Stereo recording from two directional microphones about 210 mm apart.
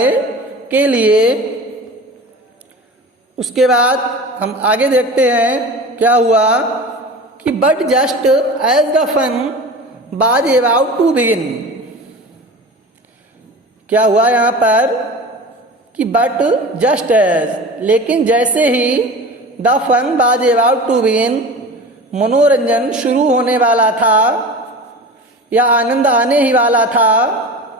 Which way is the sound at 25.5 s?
5° right (ahead or behind).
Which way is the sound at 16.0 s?
5° right (ahead or behind).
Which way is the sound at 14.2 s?
5° right (ahead or behind).